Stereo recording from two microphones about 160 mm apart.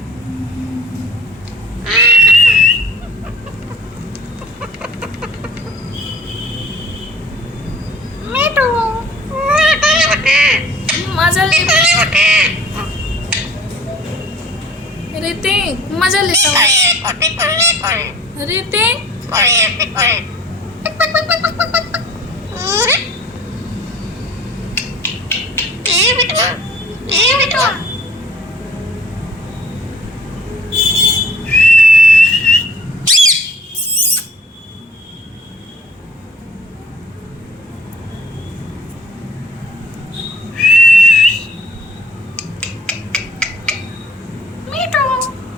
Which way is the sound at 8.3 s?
10° right (ahead or behind).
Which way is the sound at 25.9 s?
45° right (ahead or behind).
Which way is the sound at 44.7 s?
5° left (ahead or behind).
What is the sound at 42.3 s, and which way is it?
Finger snapping, 5° left (ahead or behind).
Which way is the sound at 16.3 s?
20° right (ahead or behind).